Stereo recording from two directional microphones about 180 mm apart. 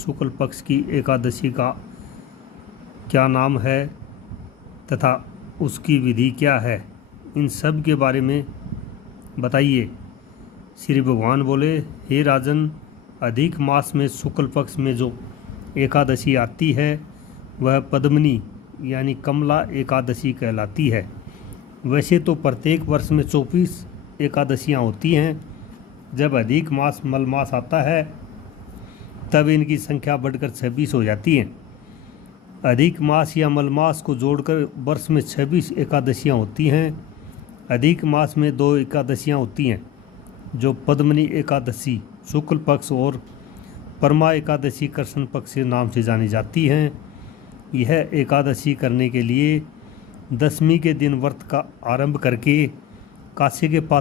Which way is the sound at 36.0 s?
55° left (ahead or behind).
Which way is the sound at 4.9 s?
55° left (ahead or behind).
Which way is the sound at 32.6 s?
55° left (ahead or behind).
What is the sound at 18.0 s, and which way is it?
Speech, 50° left (ahead or behind).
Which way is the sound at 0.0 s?
50° left (ahead or behind).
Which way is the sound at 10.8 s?
55° left (ahead or behind).